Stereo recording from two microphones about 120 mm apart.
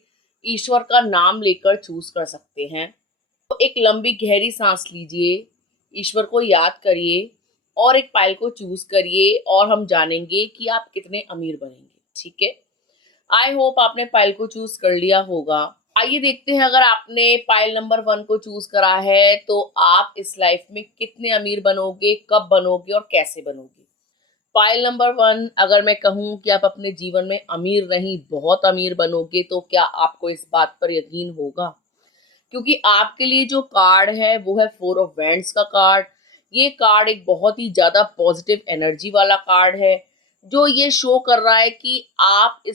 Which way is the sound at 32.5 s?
45° left (ahead or behind).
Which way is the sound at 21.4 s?
45° left (ahead or behind).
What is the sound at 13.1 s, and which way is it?
A woman's voice, 40° left (ahead or behind).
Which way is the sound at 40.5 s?
30° left (ahead or behind).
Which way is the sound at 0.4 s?
45° left (ahead or behind).